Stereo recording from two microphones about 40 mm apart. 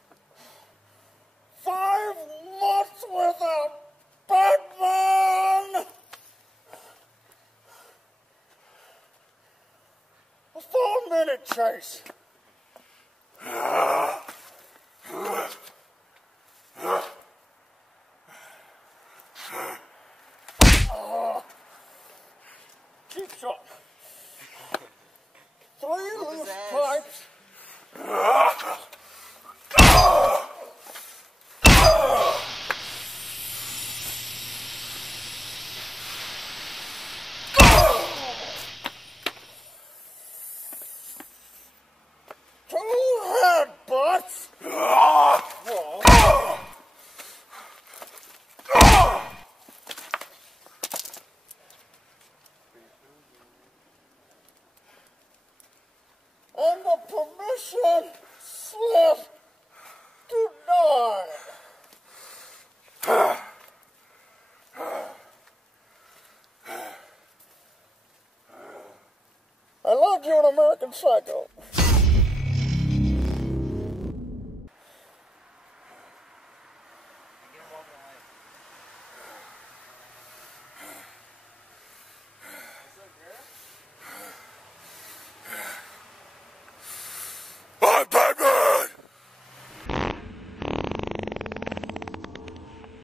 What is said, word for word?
Five months without Batman! A four-minute chase. Cheap shot. Three loose pipes. And the permission slip denied. I loved you in American Psycho.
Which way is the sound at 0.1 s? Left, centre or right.
Centre.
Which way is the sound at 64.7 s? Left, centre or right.
Centre.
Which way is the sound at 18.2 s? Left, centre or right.
Centre.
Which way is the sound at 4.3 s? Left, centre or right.
Centre.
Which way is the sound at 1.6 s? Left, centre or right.
Centre.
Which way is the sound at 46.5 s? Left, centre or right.
Centre.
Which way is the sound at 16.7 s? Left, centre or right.
Centre.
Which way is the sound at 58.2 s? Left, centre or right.
Centre.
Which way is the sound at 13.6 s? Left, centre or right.
Centre.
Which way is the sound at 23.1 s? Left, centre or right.
Centre.